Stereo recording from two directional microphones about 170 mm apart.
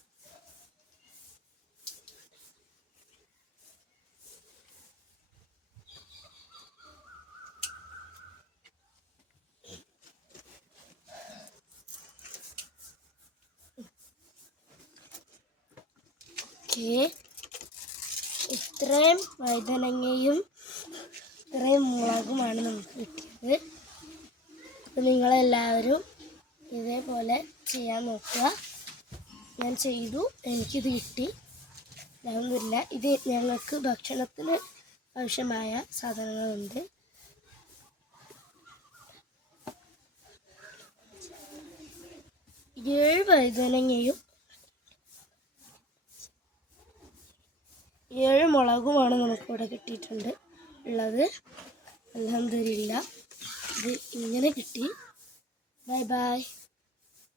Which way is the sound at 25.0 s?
25° left (ahead or behind).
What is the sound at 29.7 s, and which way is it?
Speech, 20° left (ahead or behind).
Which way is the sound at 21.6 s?
20° left (ahead or behind).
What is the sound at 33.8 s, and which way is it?
Speech, 25° left (ahead or behind).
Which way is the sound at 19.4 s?
20° left (ahead or behind).